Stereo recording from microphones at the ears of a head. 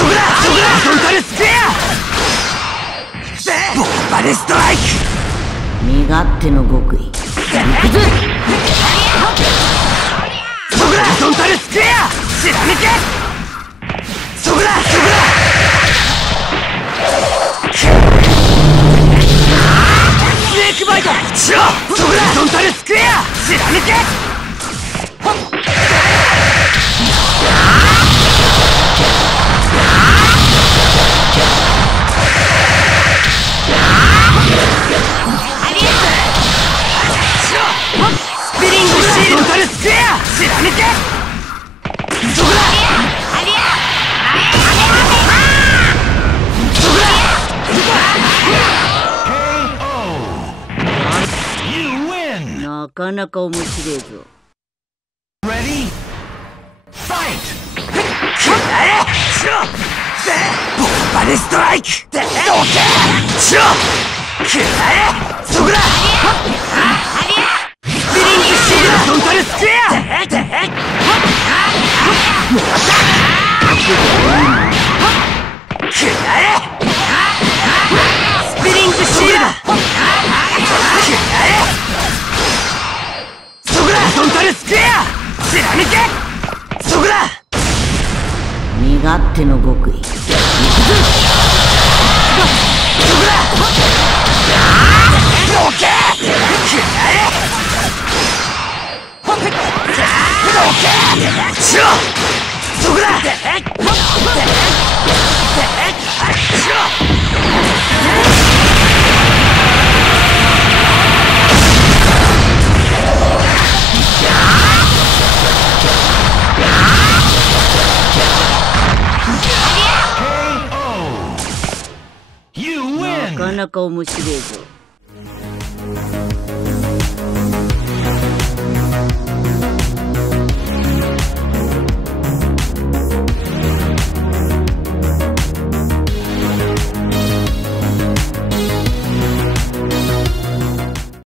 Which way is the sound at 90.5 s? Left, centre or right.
Centre.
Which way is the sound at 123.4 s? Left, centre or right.
Right.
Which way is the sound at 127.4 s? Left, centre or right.
Centre.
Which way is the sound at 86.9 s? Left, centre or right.
Right.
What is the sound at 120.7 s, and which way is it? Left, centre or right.
Music, centre.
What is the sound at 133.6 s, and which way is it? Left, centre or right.
Music, centre.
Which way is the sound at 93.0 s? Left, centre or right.
Centre.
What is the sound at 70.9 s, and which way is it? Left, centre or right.
Whoosh, centre.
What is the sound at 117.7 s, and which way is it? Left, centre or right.
Music, left.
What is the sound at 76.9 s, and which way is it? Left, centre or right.
Music, centre.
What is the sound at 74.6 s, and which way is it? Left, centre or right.
Whip, left.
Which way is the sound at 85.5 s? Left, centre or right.
Centre.